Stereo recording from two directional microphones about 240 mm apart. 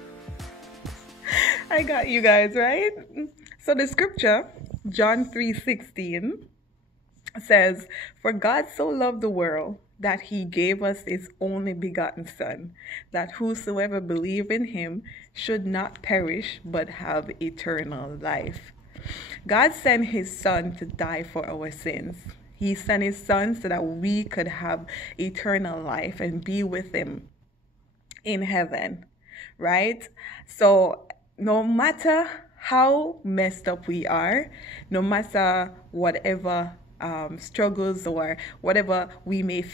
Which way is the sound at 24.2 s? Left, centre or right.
Centre.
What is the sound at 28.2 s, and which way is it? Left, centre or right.
A woman's voice, centre.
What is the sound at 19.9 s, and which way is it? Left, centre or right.
A woman's voice, centre.